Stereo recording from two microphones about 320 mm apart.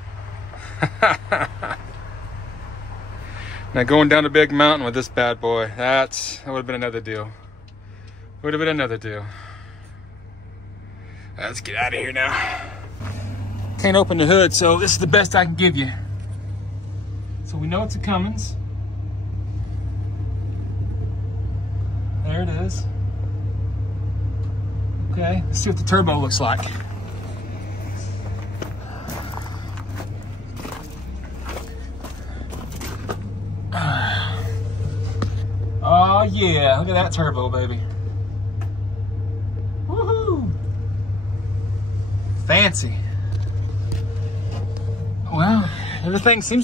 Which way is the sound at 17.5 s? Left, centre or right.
Centre.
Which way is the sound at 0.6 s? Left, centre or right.
Centre.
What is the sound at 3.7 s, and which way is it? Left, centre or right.
Speech, centre.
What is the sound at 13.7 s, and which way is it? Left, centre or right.
Speech, centre.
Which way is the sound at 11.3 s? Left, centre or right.
Centre.